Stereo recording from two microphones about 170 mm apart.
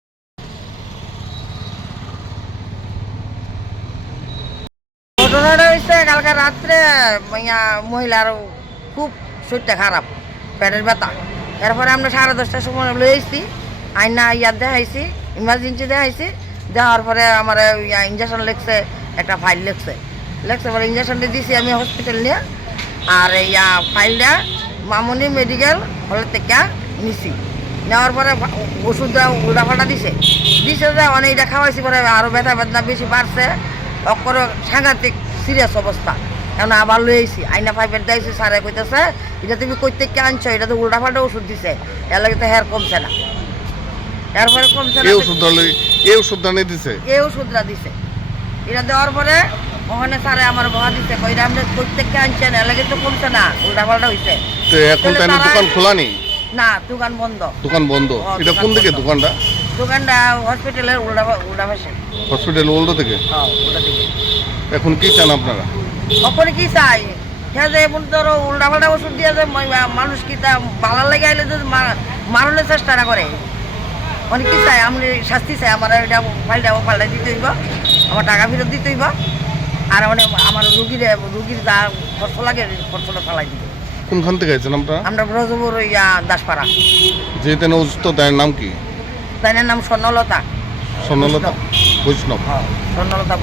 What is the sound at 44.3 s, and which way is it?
Speech, 5° left (ahead or behind).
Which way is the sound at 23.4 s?
15° left (ahead or behind).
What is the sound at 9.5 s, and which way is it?
Speech, 20° left (ahead or behind).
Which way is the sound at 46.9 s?
10° left (ahead or behind).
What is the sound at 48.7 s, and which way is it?
A man's voice, 10° left (ahead or behind).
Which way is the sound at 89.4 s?
15° left (ahead or behind).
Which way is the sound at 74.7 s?
10° left (ahead or behind).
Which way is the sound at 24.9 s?
20° left (ahead or behind).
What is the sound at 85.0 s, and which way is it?
Speech, 15° left (ahead or behind).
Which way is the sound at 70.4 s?
10° left (ahead or behind).